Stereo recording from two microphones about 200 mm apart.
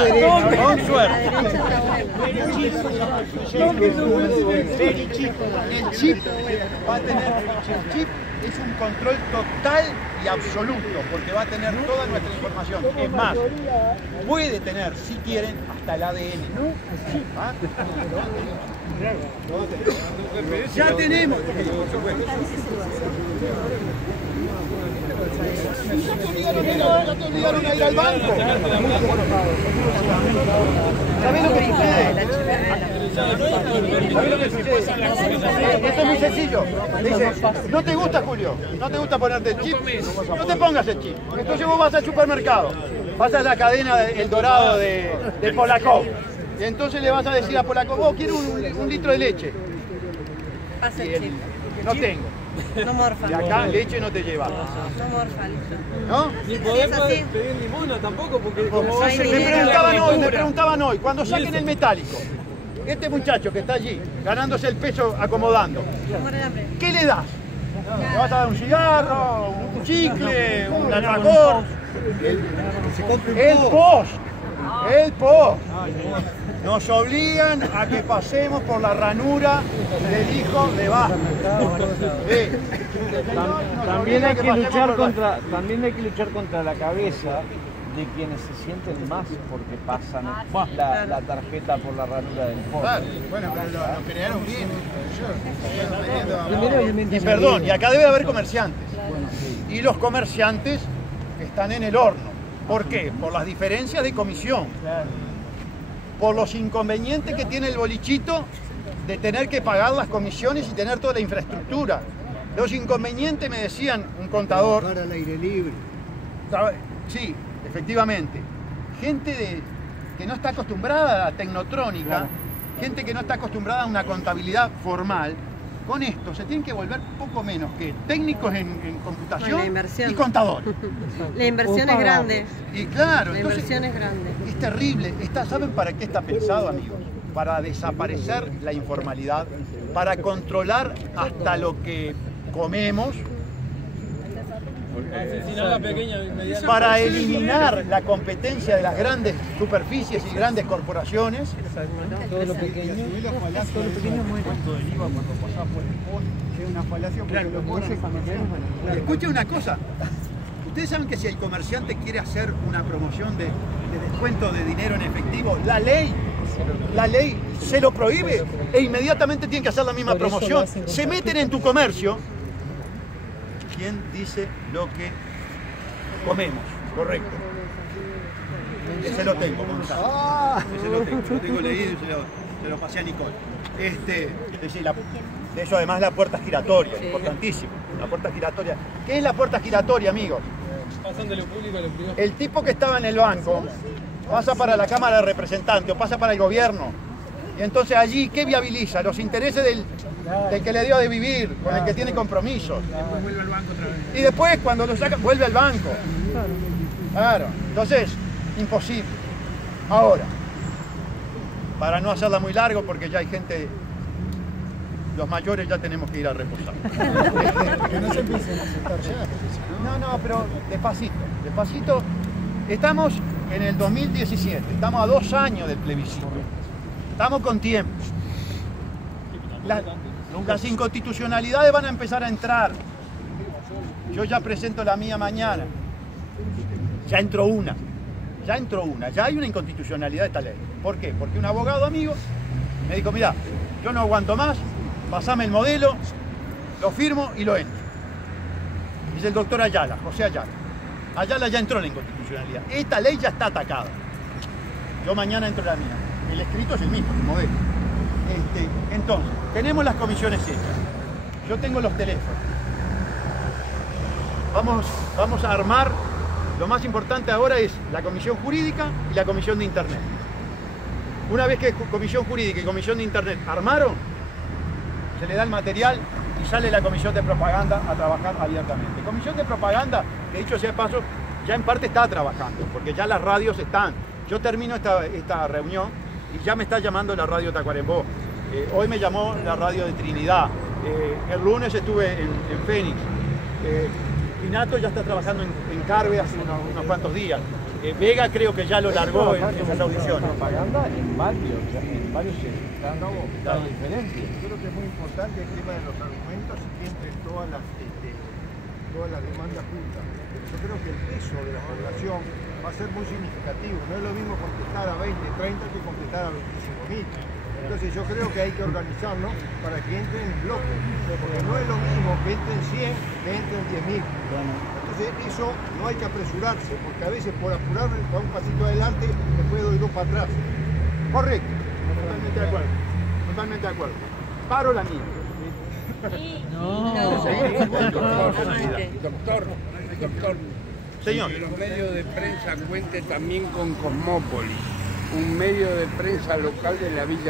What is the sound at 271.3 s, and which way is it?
Speech, 5° right (ahead or behind).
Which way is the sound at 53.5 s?
5° right (ahead or behind).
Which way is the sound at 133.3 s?
60° left (ahead or behind).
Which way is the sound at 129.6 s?
55° left (ahead or behind).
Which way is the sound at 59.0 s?
50° left (ahead or behind).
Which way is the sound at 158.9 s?
55° right (ahead or behind).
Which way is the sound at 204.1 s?
5° right (ahead or behind).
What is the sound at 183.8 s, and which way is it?
Speech, 55° right (ahead or behind).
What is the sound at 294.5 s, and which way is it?
Speech, 10° right (ahead or behind).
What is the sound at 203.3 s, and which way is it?
Speech, 55° left (ahead or behind).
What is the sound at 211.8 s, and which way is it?
Speech, 5° right (ahead or behind).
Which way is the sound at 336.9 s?
45° left (ahead or behind).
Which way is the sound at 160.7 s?
55° right (ahead or behind).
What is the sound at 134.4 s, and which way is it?
Speech, centre (ahead or behind).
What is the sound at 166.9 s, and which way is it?
Speech, 15° right (ahead or behind).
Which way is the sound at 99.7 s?
5° right (ahead or behind).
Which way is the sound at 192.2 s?
10° right (ahead or behind).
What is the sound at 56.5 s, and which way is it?
Speech, 20° right (ahead or behind).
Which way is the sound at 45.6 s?
5° right (ahead or behind).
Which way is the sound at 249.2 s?
10° right (ahead or behind).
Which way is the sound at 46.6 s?
5° right (ahead or behind).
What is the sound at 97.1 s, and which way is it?
Speech, 5° right (ahead or behind).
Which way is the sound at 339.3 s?
50° right (ahead or behind).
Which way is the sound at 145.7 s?
25° right (ahead or behind).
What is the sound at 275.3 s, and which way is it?
Speech, 5° right (ahead or behind).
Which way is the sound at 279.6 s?
5° right (ahead or behind).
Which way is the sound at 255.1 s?
10° left (ahead or behind).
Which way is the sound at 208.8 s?
Centre (ahead or behind).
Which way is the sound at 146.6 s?
5° left (ahead or behind).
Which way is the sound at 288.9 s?
Centre (ahead or behind).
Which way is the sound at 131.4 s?
55° left (ahead or behind).